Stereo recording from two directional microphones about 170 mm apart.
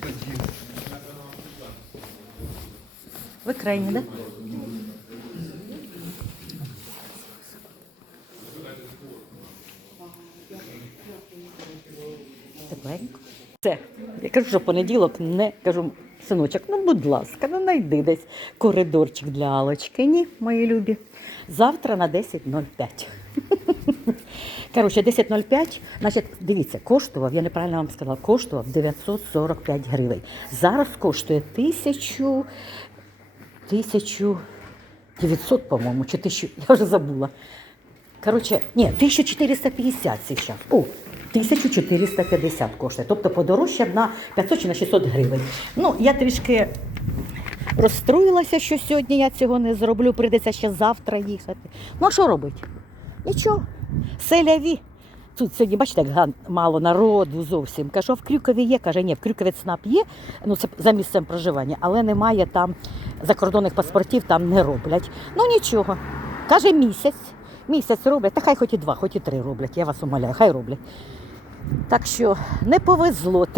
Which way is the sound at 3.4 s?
10° right (ahead or behind).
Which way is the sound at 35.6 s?
10° right (ahead or behind).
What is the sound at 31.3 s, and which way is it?
Speech, 30° right (ahead or behind).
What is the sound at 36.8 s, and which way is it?
A woman's voice, 20° right (ahead or behind).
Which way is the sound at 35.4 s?
Centre (ahead or behind).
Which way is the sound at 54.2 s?
35° right (ahead or behind).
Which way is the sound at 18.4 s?
30° right (ahead or behind).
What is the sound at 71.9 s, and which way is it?
Speech, 40° right (ahead or behind).